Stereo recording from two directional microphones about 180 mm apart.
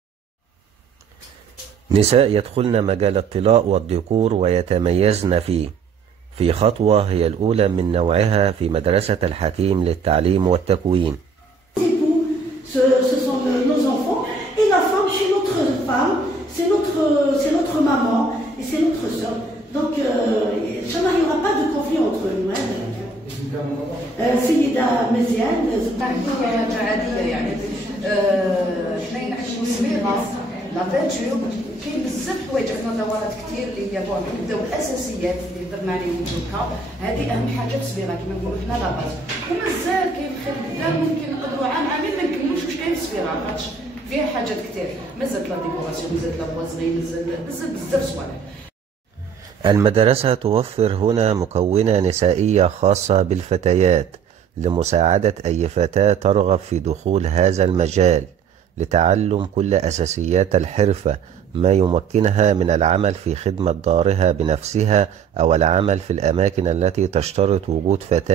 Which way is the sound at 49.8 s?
30° right (ahead or behind).